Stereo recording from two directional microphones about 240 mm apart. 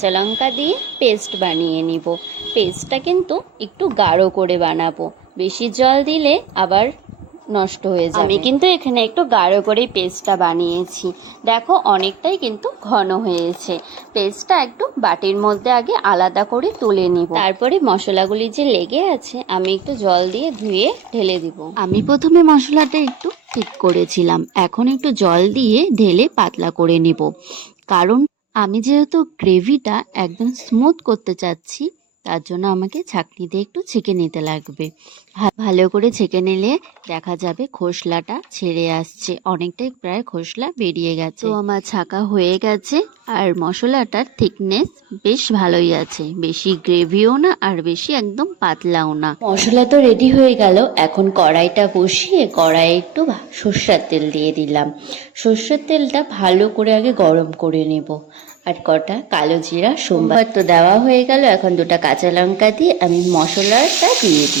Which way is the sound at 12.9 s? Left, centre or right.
Centre.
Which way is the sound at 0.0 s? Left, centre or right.
Right.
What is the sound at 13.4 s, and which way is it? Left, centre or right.
A woman's voice, centre.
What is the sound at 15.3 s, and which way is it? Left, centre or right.
A woman's voice, centre.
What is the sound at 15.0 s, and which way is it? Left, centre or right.
A woman's voice, centre.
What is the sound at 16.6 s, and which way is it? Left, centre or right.
A woman's voice, centre.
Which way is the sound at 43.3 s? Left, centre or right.
Right.